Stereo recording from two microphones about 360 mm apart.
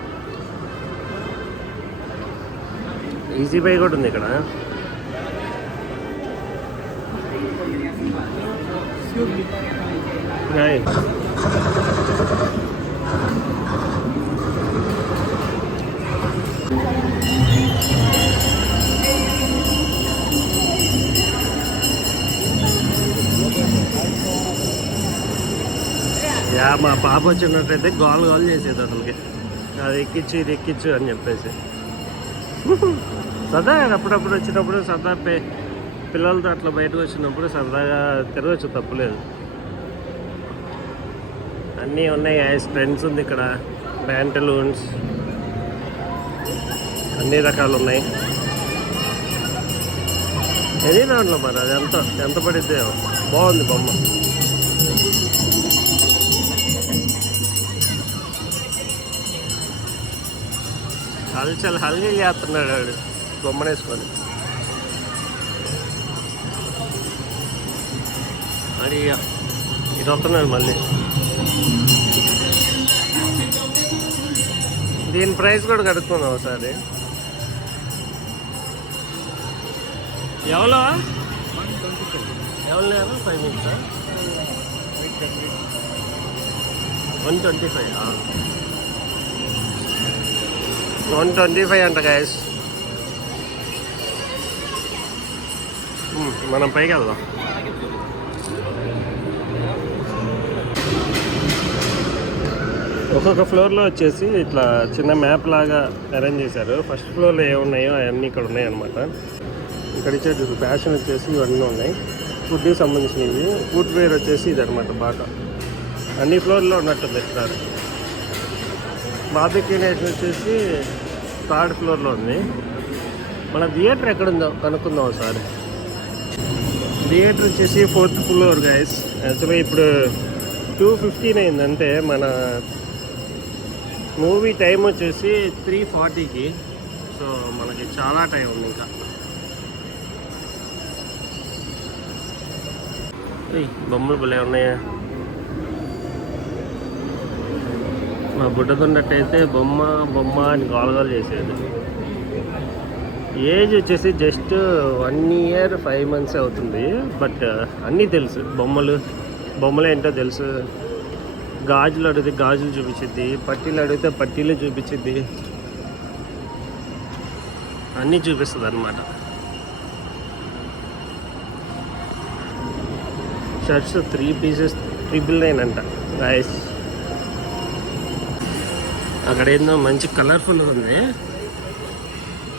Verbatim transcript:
Easy by కూడా ఉంది ఇక్కడ. యా మా పాప వచ్చినట్టయితే గోల్ గోల్ చేసేది అసలుకి, అది ఎక్కించు ఇది ఎక్కించు అని చెప్పేసి. సరదా అప్పుడప్పుడు వచ్చినప్పుడు సరదా పే పిల్లలతో అట్లా బయటకు వచ్చినప్పుడు సరదాగా తిరగచ్చు, తప్పులేదు. అన్నీ ఉన్నాయి. ఐస్ ఫ్రెండ్స్ ఉంది ఇక్కడ, ప్యాంటలూన్స్ అన్ని రకాలు ఉన్నాయి. ఎనీ దాంట్లో మరి అది ఎంత ఎంత పడిద్దే. బాగుంది బొమ్మ. హల్చల్ హల్చల్ చేస్తున్నాడు వాడు బొమ్మనేసుకొని. అది ఇది వస్తున్నాడు మళ్ళీ. దీని ప్రైస్ కూడా కడుక్కున్నాం ఒకసారి. ఎవరో ఎవరు లేరు five మినిట్సా one twenty five one twenty five అంట గైస్. మనం పైకి వెళ్దాం. ఒక్కొక్క ఫ్లోర్లో వచ్చేసి ఇట్లా చిన్న మ్యాప్ లాగా అరేంజ్ చేశారు. ఫస్ట్ ఫ్లోర్లో ఏమున్నాయో అవన్నీ ఇక్కడ ఉన్నాయి అనమాట. ఇక్కడ ఇచ్చే ఫ్యాషన్ వచ్చేసి ఇవన్నీ ఉన్నాయి, ఫుడ్కి సంబంధించినవి. ఫుడ్ వేర్ వచ్చేసి ఇది అనమాట. బాగా అన్ని ఫ్లోర్లో ఉన్నట్టుంది. ఇక్కడ బార్బిక్యూ నేషన్ వచ్చేసి థర్డ్ ఫ్లోర్లో ఉంది. మన థియేటర్ ఎక్కడుందో కనుక్కుందాం ఒకసారి. థియేటర్ వచ్చేసి ఫోర్త్ ఫ్లోర్ గైస్. యాక్చువల్గా ఇప్పుడు టూ ఫిఫ్టీన్ అయింది, అంటే మన మూవీ టైం వచ్చేసి త్రీ ఫార్టీకి. సో మనకి చాలా టైం ఉంది ఇంకా. బొమ్మలు భలే ఉన్నాయా. మా బుడ్డకున్నట్టయితే బొమ్మ బొమ్మ అని గోలగోలు చేసేది. ఏజ్ వచ్చేసి just one year five months అవుతుంది. బట్ అన్నీ తెలుసు, బొమ్మలు బొమ్మలు ఏంటో తెలుసు. గాజులు అడిగితే గాజులు చూపించిద్ది, పట్టీలు అడిగితే పట్టీలు చూపించిద్ది, అన్నీ చూపిస్తుంది అన్నమాట. Shirts three pieces triple nine అంట రైస్. అక్కడ ఏందో మంచి కలర్ఫుల్ ఉంది.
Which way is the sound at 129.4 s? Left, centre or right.
Centre.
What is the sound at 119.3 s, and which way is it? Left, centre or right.
Speech, centre.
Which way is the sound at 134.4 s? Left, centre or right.
Centre.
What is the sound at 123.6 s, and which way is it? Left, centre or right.
Speech, centre.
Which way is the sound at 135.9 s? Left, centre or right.
Right.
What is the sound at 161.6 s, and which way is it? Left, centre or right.
Speech, centre.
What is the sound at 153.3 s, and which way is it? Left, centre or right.
Speech, centre.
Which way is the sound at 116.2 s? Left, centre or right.
Centre.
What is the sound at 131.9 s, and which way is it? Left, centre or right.
Speech, centre.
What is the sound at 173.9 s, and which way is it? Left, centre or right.
Speech, centre.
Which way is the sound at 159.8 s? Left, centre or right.
Centre.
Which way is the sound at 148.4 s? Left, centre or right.
Right.